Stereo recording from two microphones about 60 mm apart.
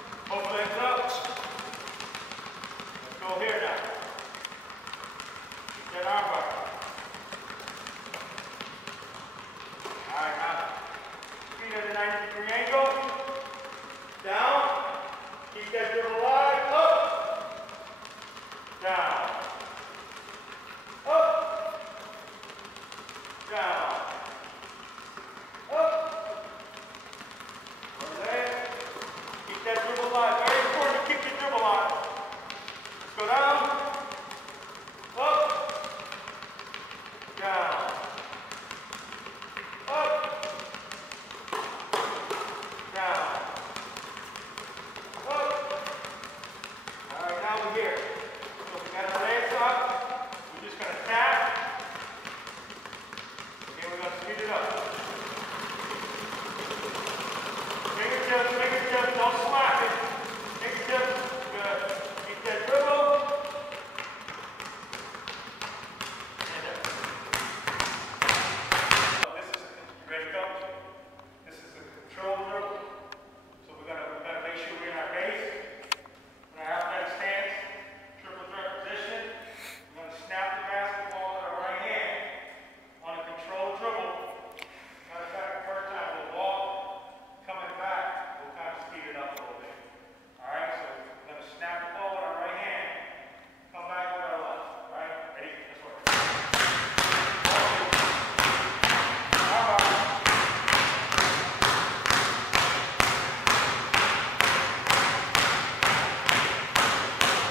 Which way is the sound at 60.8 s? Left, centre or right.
Centre.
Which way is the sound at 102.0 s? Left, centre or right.
Centre.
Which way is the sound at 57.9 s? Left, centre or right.
Centre.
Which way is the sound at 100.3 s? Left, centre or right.
Centre.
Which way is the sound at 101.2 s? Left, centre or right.
Centre.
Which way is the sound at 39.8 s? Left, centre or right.
Centre.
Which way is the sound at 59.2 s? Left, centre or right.
Centre.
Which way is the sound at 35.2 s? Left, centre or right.
Centre.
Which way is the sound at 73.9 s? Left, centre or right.
Centre.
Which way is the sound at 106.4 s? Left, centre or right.
Centre.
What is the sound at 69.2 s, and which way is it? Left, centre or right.
Basketball bounce, centre.